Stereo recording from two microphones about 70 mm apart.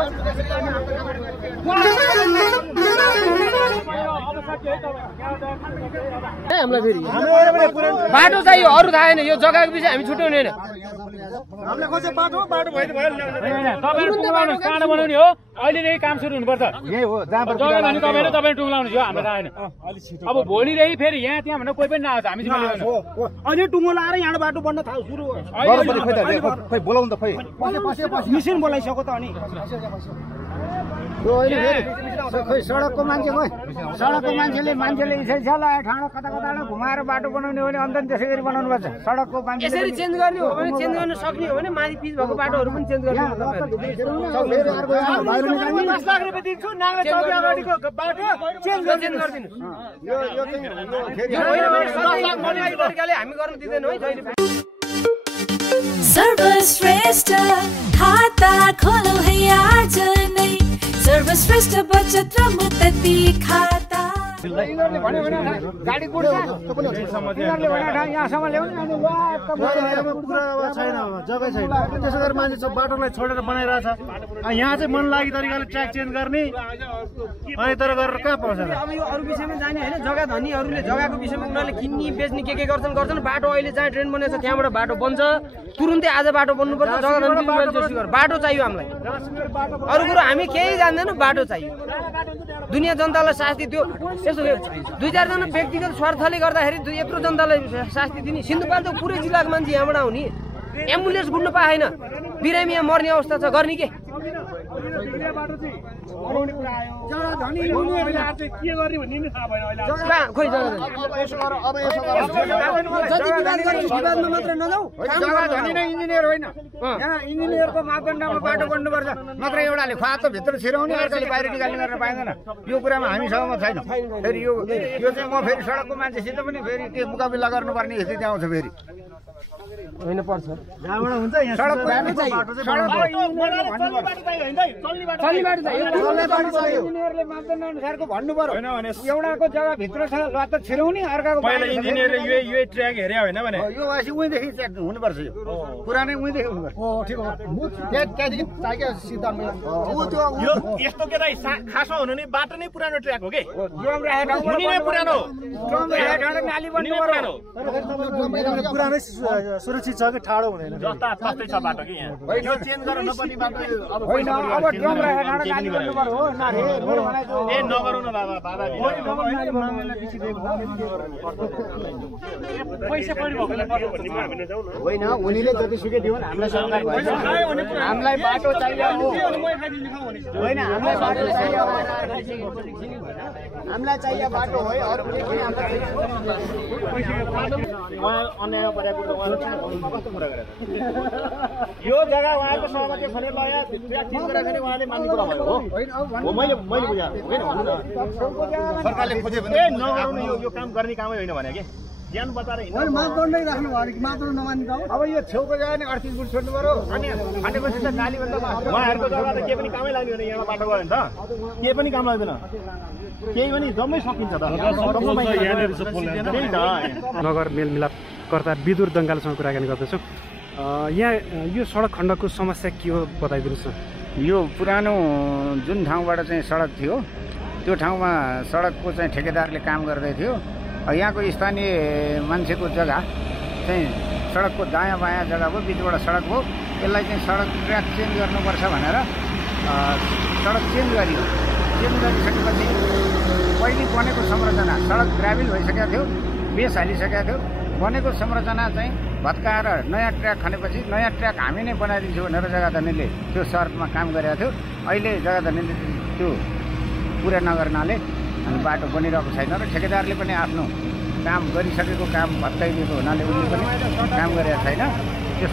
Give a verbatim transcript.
हामीलाई फेरि बाटो चाहियो, अरू थाहा छैन। यो जग्गाको विषय हामी छुट्याउने होइन। हामीलाई खोजे बाटो बाटो भयो भयो तपाईहरु टुङ्गाउनु काँडा बनाउने हो। अहिलेदेखि काम सुरु हुनुपर्छ। यही हो जहाँ जग्गा भने तपाईहरु तपाईहरु टुङ्गाउनु हो। हामीलाई थाहा छैन। अब भोलिदेखि फेरि यहाँ त्यहाँ भनेर कोही पनि नआउँछ। हामी चाहिँ अहिले टुङ्गो लाएर यहाँ बाटो बन्न थाल्यो सुरु हो। खै बोलाउनु त खै मिसिन बोलाइसक्यो त अनि खै सडकको मान्छे खै सडकको मान्छेले मान्छेले यसरी चलायो ठाडो कता कता घुमाएर बाटो बनाउने हो भने अन्त त्यसै गरी बनाउनु पर्छ। सडकको मान्छे यसरी चेन्ज गर्ने हो भने चेन्ज गर्न सक्ने हो भने माथि पिच भएको बाटोहरू पनि चेन्ज गर्ने हो। दस लाख रुपियाँ दिन्छु नागले चौकी अगाडिको बाटो चेन्ज चेन्ज गरिदिनु। यो यो चाहिँ दस लाख बनाउने तरिकाले हामी गर्न दिँदैनौँ है जहिले पनि। सर्वश्रेष्ठ खाता खोलो है आज नै, सर्वश्रेष्ठ बचत र मुक्ति खाता। यिनीहरूले भन्यो भने गाडी कुड्छ यिनीहरूले भने यहाँसम्म ल्याउने अनि पुरा छैन, जग्गै छैन। त्यसो गरी मान्छे बाटोलाई छोडेर बनाइरहेछ। यहाँ चाहिँ मन लागि तरिकाले ट्र्याक चेन्ज गर्ने अनि तर गरेर कहाँ पाउँछ। अब यो अरू विषयमा जाने होइन। जग्गा धनीहरूले जग्गाको विषयमा उनीहरूले किन्ने बेच्ने के के गर्छन् गर्छन्। बाटो अहिले जहाँ ट्रेन बनेको छ त्यहाँबाट बाटो बन्छ। तुरुन्तै आज बाटो बन्नुपर्छ। जग्गा धनी बाटो चाहियो हामीलाई। अरू कुरो हामी केही जान्दैनौँ। बाटो चाहियो। दुनियाँ जनतालाई शास्ति त्यो यसो दुई चारजना व्यक्तिगत स्वार्थले गर्दाखेरि यत्रो जनतालाई शास्ति दिने। सिन्धुपाल्चोक पुरै जिल्लाको मान्छे यहाँबाट आउने। एम्बुलेन्स गुड्न पाएन। बिरामी यहाँ मर्ने अवस्था छ। गर्ने के खोइ विवादमा मात्र नजाऊ। इन्जिनियर होइन यहाँ इन्जिनियरको मापदण्डमा बाटो बन्नुपर्छ। मात्र एउटाले खुवा त भित्र छिराउने अर्काले बाहिर निकाल्ने गर्न पाइँदैन। यो कुरामा हामी सहमत छैनौँ। फेरि यो यो चाहिँ म फेरि सडकको मान्छेसित पनि फेरि के मुकाबिला गर्नुपर्ने स्थिति आउँछ। फेरि होइन पर्छ जहाँबाट हुन्छ यहाँ सडकको बाटो चाहियो। चल्ने बाटो चाहियो। इन्जिनियरले मापदण्ड अनुसारको भन्नु पर्यो। एउटाको जग्गा भित्र छ लात छिराउने अर्काको पहिला इन्जिनियरले यो यो ट्र्याक हेरे होइन भने यो वासी उहीँदेखि चेक हुनुपर्छ। यो पुरानै उहीँदेखि हुनुपर्छ। हो ठिक हो। त्यहाँदेखि ताके सिद्धान्त यो यस्तो के दाइ खासमा हुनु नि बाटो नै पुरानो ट्र्याक हो के ड्रम राखेको हुनु नै पुरानो ड्रम राखेको नाली बन्नु पर्यो। पुरानै सुरक्षित छ कि ठाडो हुँदैन जस्ता तस्तै छ बाटो कि यहाँ। यो चेन्ज गर्न नपर्ने बाटो अब होइन। अब ड्रम राखेको नाली बन्नु पर्यो हो नारे मेरो भनाइ त ए नगरौ न बाबा बाबा मामला बिसिदिएको पैसा परि भएकोले पर्छ भन्ने हामी नजाऊ न। होइन उनीले जति सुकै दिउन् हामीलाई सरकार भन्छ। हामीलाई बाटो चाहियो हो होइन। हामीलाई बाटो चाहियो हामीलाई चाहियो बाटो हो। अरू कुनै पनि हामीलाई उहाँ अन्याय परेको कस्तो कुरा गरेर यो जग्गा उहाँको सहमति खरे लया ट्र्याक चेन्ज गरेर उहाँले मान्ने कुरा भयो हो। हो मैले मैले बुझा होइन भन्नु न। सरकारले खोजे भने ए नगर्नु यो यो काम गर्ने कामै होइन भने के ज्ञान बताएर हिँड्नु मापदण्डै राख्नु भयो कि मापदण्ड नमान्नु त अब यो छेउको जग्गा नि अडतिस फुट छोड्नु पर्यो। अनि भनेपछि त नाली भन्दा उहाँहरूको जग्गा त के पनि कामै लाग्ने होइन। यहाँ बाटो गयो भने त के पनि काम लाग्दैन। केही पनि जम्मै सकिन्छ त। नगर मेलमिलापकर्ता विदुर दङ्गालसँग कुराकानी गर्दैछौँ। यहाँ यो सडक खण्डको समस्या के हो बताइदिनुहोस् न। यो पुरानो जुन ठाउँबाट चाहिँ सडक थियो त्यो ठाउँमा सडकको चाहिँ ठेकेदारले काम गर्दै थियो। यहाँको स्थानीय मान्छेको जग्गा चाहिँ सडकको दायाँ बायाँ जग्गा भयो बिचबाट सडक भयो। यसलाई चाहिँ सडक ट्र्याक चेन्ज गर्नुपर्छ भनेर सडक चेन्ज गरियो। चेन्ज गरिसकेपछि पहिले बनेको संरचना सडक ग्राभिल भइसकेको थियो। बेस हालिसकेको थियो। बनेको संरचना चाहिँ भत्काएर नयाँ ट्र्याक खनेपछि नयाँ ट्र्याक हामी नै बनाइदिन्छौँ भनेर जग्गाधनीले त्यो शर्तमा काम गरेको थियो। अहिले जग्गाधनीले त्यो पुरा नगर्नाले अनि बाटो बनिरहेको छैन र ठेकेदारले पनि आफ्नो काम गरिसकेको काम भत्काइदिएको हुनाले उनीले पनि काम गरेको छैन।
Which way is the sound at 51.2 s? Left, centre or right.
Centre.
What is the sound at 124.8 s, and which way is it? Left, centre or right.
A man's voice, centre.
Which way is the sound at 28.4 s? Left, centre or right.
Centre.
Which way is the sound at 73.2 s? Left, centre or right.
Left.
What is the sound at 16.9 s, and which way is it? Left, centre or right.
Speech, right.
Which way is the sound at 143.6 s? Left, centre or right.
Right.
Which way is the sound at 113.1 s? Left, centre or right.
Right.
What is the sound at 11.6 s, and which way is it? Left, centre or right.
Speech, right.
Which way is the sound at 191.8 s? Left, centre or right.
Left.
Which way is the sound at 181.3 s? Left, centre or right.
Right.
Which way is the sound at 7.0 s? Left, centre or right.
Right.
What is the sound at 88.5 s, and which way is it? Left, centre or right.
Speech, centre.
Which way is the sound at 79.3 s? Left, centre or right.
Right.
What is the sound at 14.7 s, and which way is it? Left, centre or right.
Speech, centre.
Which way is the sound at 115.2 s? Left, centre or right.
Centre.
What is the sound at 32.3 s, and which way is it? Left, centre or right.
Speech, left.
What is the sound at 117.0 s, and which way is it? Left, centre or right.
Speech, left.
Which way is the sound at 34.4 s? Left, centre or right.
Left.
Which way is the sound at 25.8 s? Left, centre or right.
Left.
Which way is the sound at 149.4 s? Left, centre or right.
Right.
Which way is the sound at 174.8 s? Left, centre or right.
Left.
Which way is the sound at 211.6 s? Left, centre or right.
Left.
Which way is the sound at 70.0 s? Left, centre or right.
Left.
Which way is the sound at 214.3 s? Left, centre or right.
Left.